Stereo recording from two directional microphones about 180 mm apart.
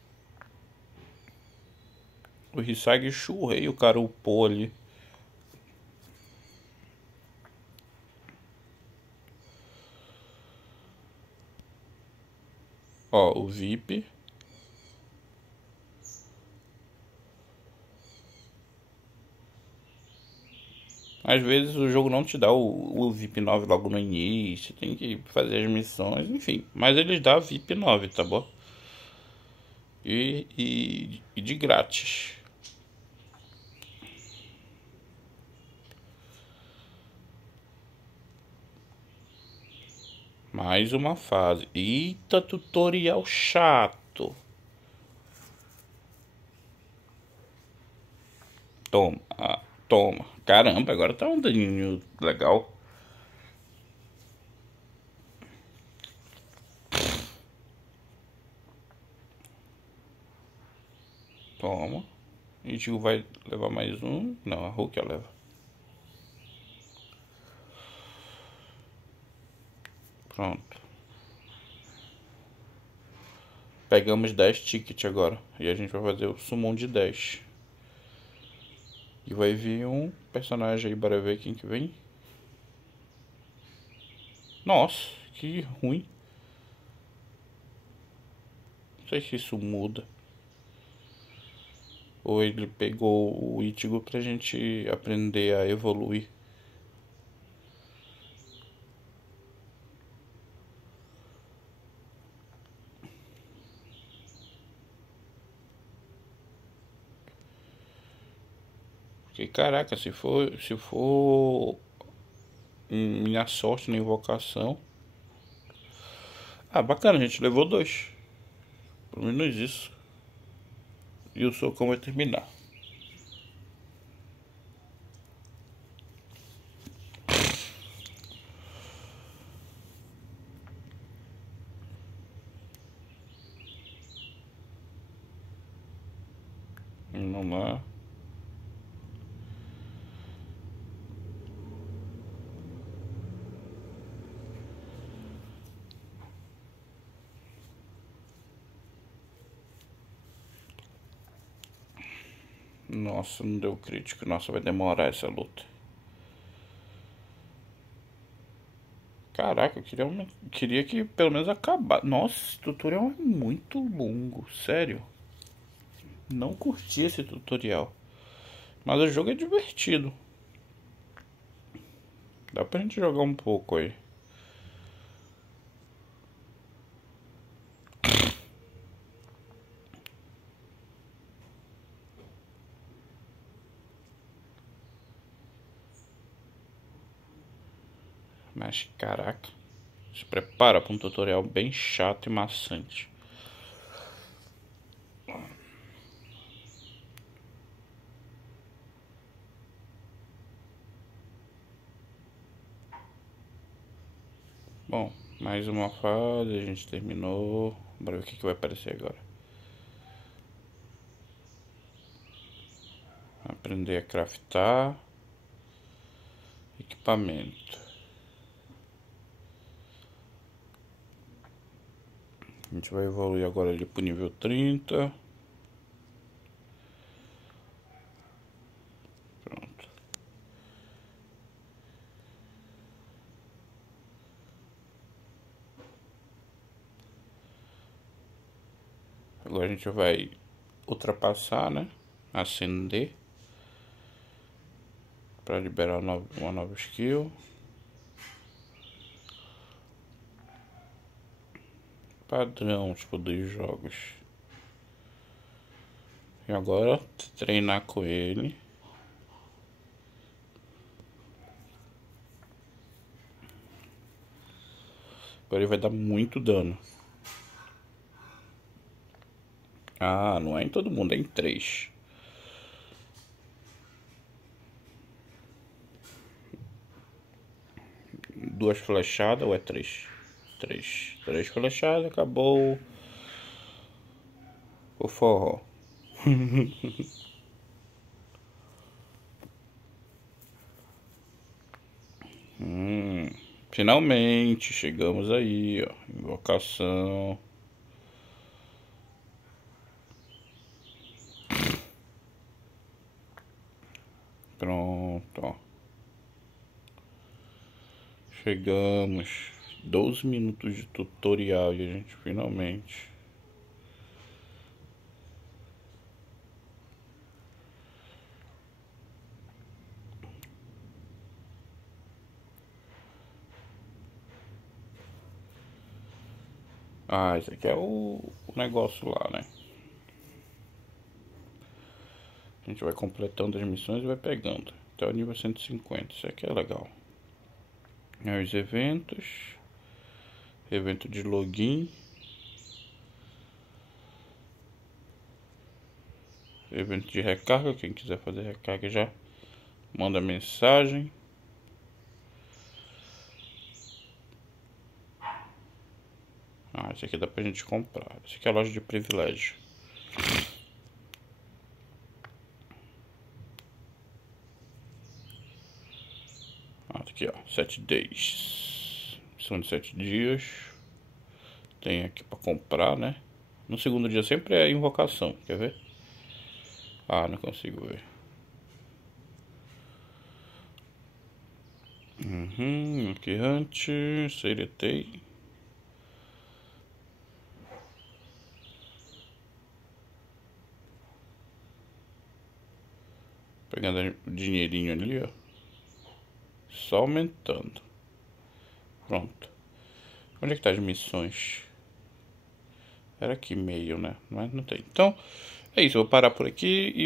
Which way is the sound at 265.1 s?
5° left (ahead or behind).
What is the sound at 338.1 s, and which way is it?
Speech, centre (ahead or behind).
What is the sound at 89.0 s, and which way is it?
Speech, 5° left (ahead or behind).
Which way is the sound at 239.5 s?
5° left (ahead or behind).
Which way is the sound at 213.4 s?
Centre (ahead or behind).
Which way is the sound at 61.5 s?
5° left (ahead or behind).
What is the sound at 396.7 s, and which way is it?
Speech, 5° left (ahead or behind).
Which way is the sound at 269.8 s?
10° left (ahead or behind).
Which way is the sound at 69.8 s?
5° left (ahead or behind).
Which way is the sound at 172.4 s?
10° left (ahead or behind).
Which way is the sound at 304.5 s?
5° left (ahead or behind).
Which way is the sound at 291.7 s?
5° right (ahead or behind).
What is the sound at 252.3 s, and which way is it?
Speech, 5° left (ahead or behind).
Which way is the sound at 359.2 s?
Centre (ahead or behind).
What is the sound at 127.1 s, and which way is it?
Chainsaw, centre (ahead or behind).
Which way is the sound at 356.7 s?
5° left (ahead or behind).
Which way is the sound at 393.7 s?
5° left (ahead or behind).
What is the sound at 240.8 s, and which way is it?
Speech, 15° left (ahead or behind).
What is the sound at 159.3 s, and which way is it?
Speech, centre (ahead or behind).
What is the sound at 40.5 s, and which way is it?
Speech, centre (ahead or behind).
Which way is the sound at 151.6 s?
Centre (ahead or behind).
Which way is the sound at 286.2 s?
10° left (ahead or behind).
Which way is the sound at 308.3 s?
Centre (ahead or behind).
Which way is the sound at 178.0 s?
10° left (ahead or behind).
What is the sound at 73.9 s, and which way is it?
Speech, 10° left (ahead or behind).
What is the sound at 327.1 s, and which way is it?
Speech, 5° left (ahead or behind).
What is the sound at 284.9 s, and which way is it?
Speech, 5° left (ahead or behind).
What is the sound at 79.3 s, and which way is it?
Speech, 5° left (ahead or behind).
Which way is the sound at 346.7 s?
Centre (ahead or behind).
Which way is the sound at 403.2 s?
5° left (ahead or behind).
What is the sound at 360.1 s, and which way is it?
Vehicle, centre (ahead or behind).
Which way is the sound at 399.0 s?
5° left (ahead or behind).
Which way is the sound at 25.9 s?
20° left (ahead or behind).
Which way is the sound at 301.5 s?
10° left (ahead or behind).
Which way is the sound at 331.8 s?
5° left (ahead or behind).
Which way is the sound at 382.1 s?
5° right (ahead or behind).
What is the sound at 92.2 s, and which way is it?
Speech, 5° left (ahead or behind).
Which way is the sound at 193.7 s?
20° left (ahead or behind).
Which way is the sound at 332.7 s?
5° left (ahead or behind).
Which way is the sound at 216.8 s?
5° left (ahead or behind).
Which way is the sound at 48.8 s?
Centre (ahead or behind).